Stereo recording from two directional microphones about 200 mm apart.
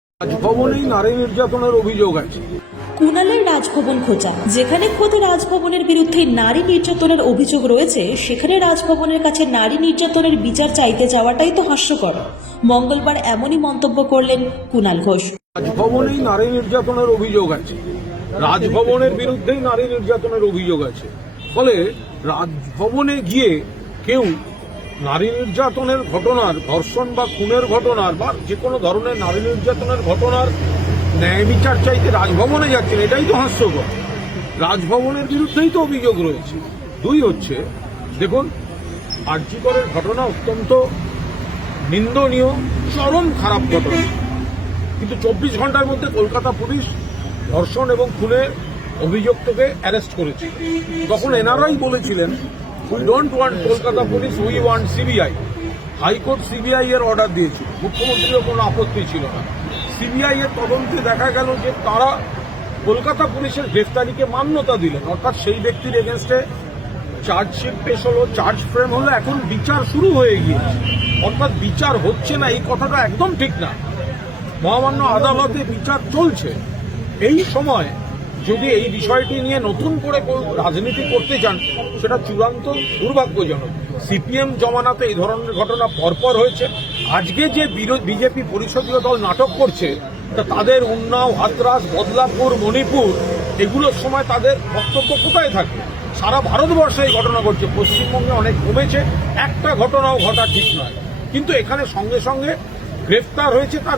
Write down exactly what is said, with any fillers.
রাজভবনেই নারী নির্যাতনের অভিযোগ আছে। কুনালের রাজভবন খোঁজা, যেখানে খোদ রাজভবনের বিরুদ্ধে নারী নির্যাতনের অভিযোগ রয়েছে, সেখানে রাজভবনের কাছে নারী নির্যাতনের বিচার চাইতে যাওয়াটাই তো হাস্যকর। মঙ্গলবার এমনই মন্তব্য করলেন কুনাল ঘোষ। রাজভবনেই নারী নির্যাতনের অভিযোগ আছে, রাজভবনের বিরুদ্ধেই নারী নির্যাতনের অভিযোগ আছে, ফলে রাজভবনে গিয়ে কেউ নারী নির্যাতনের ঘটনার, ধর্ষণ বা খুনের ঘটনার বা যে কোনো ধরনের নারী নির্যাতনের ঘটনার ন্যায় বিচার চাইতে রাজভবনে যাচ্ছেন, এটাই তো হাস্যকর। রাজভবনের বিরুদ্ধেই তো অভিযোগ রয়েছে। দুই হচ্ছে, দেখুন, আরজি করের ঘটনা অত্যন্ত নিন্দনীয়, চরম খারাপ ঘটনা, কিন্তু চব্বিশ ঘন্টার মধ্যে কলকাতা পুলিশ ধর্ষণ এবং খুনের অভিযুক্তকে অ্যারেস্ট করেছে। তখন এনআরআই বলেছিলেন, we don't want Kolkata police, we want CBI. High court CBI এর অর্ডার দিয়েছিল, মুখ্যমন্ত্রীরও কোনো আপত্তি ছিল না। সিবিআই এর তদন্তে দেখা গেল যে তারা কলকাতা পুলিশের গ্রেফতারিকে মান্যতা দিলেন, অর্থাৎ সেই ব্যক্তির এগেনস্টে চার্জশিট পেশ হলো, চার্জ ফ্রেম হলো, এখন বিচার শুরু হয়ে গিয়েছে। অর্থাৎ বিচার হচ্ছে না, এই কথাটা একদম ঠিক না। মহামান্য আদালতে বিচার চলছে। এই সময় যদি এই বিষয়টি নিয়ে নতুন করে রাজনীতি করতে চান, সেটা চূড়ান্ত দুর্ভাগ্যজনক। সিপিএম জমানাতে এই ধরনের ঘটনা পরপর হয়েছে। আজকে যে বিজেপি পরিষদীয় দল নাটক করছে, তা তাদের উন্নাও, হাতরাস, বদলাপুর, মণিপুর, এগুলোর সময় তাদের বক্তব্য কোথায় থাকে? সারা ভারতবর্ষে এই ঘটনা ঘটছে, পশ্চিমবঙ্গে অনেক কমেছে, একটা ঘটনাও ঘটা ঠিক নয়। কিন্তু এখানে সঙ্গে সঙ্গে গ্রেফতার হয়েছে, তার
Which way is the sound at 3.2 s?
35° left (ahead or behind).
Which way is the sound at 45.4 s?
10° left (ahead or behind).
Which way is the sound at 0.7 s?
10° left (ahead or behind).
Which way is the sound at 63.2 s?
5° left (ahead or behind).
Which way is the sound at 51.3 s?
10° left (ahead or behind).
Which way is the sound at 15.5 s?
10° left (ahead or behind).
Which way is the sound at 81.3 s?
5° left (ahead or behind).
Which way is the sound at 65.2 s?
10° left (ahead or behind).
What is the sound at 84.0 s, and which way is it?
Speech, 10° left (ahead or behind).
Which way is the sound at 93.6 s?
5° left (ahead or behind).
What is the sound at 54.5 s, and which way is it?
A man's voice, 5° left (ahead or behind).